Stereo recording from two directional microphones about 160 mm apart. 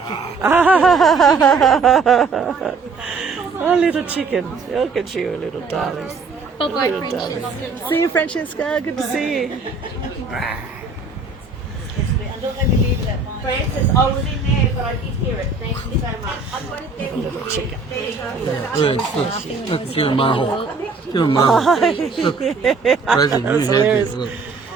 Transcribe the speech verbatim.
Oh, little chicken. Look at you, little darlings. Bye-bye, Francesca. See you, Francesca. Good to see you. Francis, I was in there, but I did hear it. Thank you so much. I'm going to tell you the chicken. Look, look, look, give him my hole. Give him my hole. Look, that's hilarious.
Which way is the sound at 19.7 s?
35° left (ahead or behind).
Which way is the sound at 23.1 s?
25° left (ahead or behind).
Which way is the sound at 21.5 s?
Centre (ahead or behind).